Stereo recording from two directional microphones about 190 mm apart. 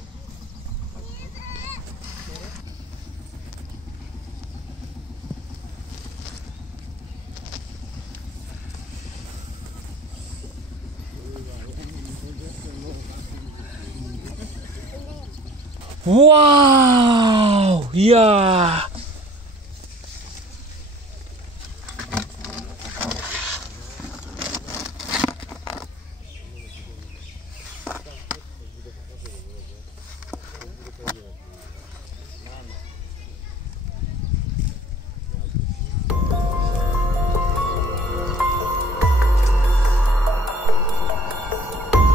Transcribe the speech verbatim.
Wow, ya.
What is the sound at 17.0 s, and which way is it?
Groan, 25° right (ahead or behind).